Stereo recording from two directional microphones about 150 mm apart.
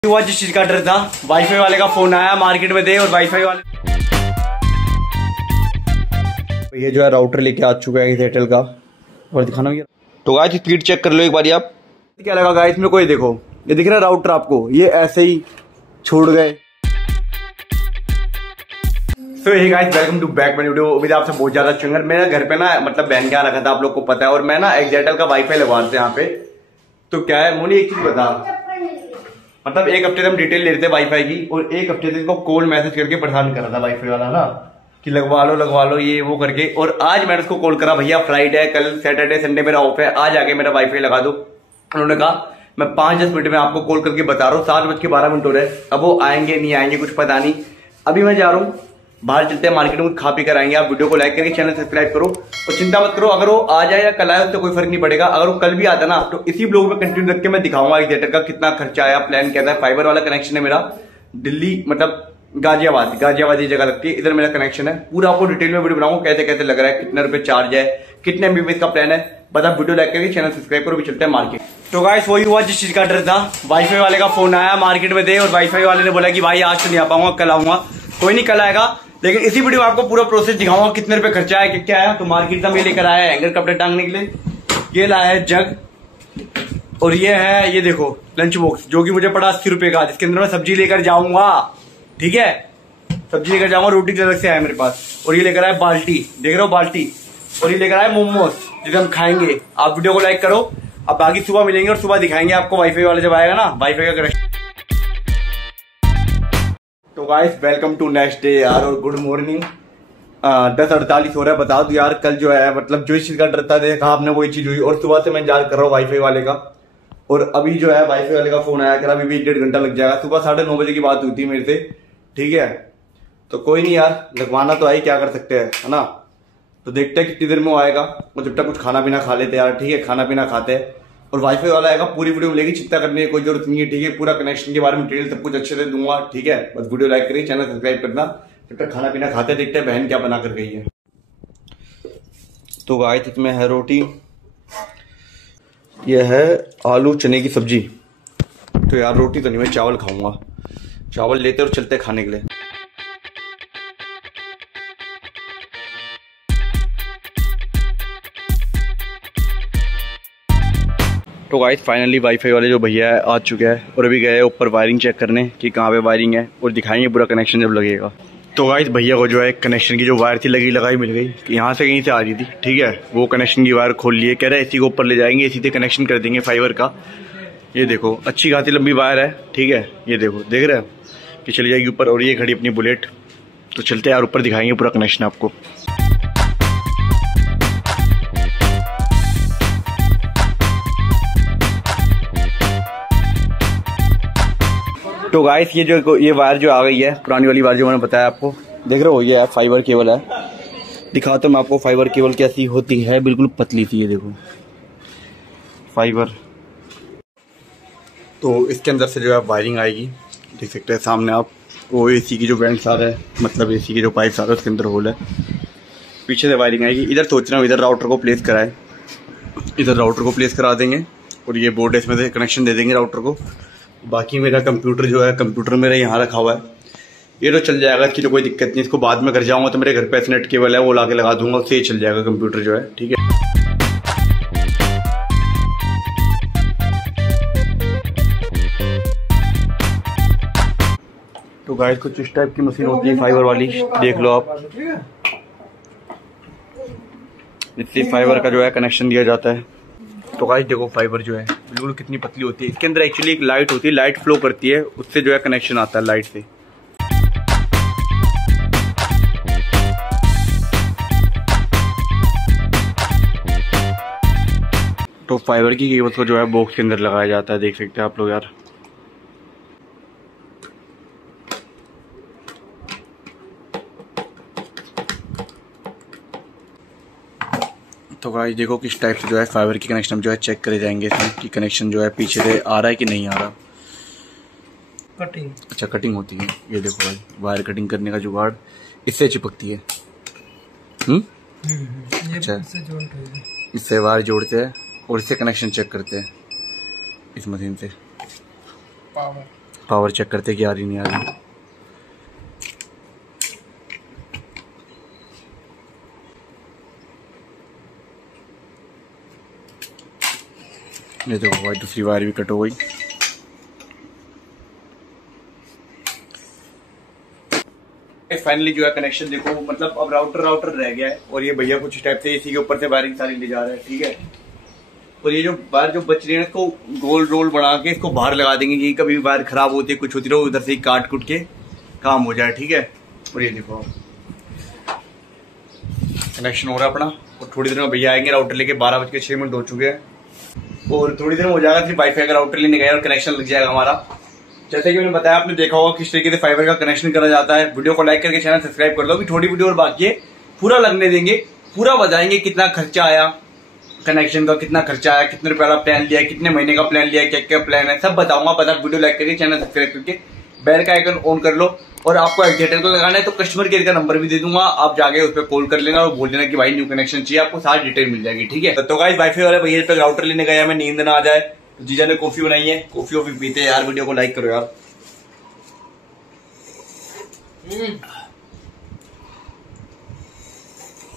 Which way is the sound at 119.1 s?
20° right (ahead or behind).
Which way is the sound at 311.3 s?
5° right (ahead or behind).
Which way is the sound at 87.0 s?
5° left (ahead or behind).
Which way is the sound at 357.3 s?
Centre (ahead or behind).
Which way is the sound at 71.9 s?
Centre (ahead or behind).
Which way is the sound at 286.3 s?
15° right (ahead or behind).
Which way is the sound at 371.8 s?
20° left (ahead or behind).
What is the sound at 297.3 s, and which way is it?
Speech, 5° right (ahead or behind).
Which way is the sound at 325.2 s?
5° left (ahead or behind).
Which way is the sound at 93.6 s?
Centre (ahead or behind).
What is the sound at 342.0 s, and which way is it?
A man's voice, 5° left (ahead or behind).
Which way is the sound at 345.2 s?
5° left (ahead or behind).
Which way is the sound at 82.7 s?
5° left (ahead or behind).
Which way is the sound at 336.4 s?
Centre (ahead or behind).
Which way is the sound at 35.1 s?
5° left (ahead or behind).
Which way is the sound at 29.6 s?
Centre (ahead or behind).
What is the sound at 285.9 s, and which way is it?
Speech, 30° right (ahead or behind).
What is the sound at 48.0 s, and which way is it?
A man's voice, 10° right (ahead or behind).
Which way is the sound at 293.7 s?
25° right (ahead or behind).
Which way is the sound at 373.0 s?
Centre (ahead or behind).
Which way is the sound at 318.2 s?
10° left (ahead or behind).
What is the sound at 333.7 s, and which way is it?
Speech, 20° right (ahead or behind).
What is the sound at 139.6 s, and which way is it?
A man's voice, 15° right (ahead or behind).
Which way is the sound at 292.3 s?
25° right (ahead or behind).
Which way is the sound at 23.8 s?
5° right (ahead or behind).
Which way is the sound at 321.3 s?
15° left (ahead or behind).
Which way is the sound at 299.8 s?
15° right (ahead or behind).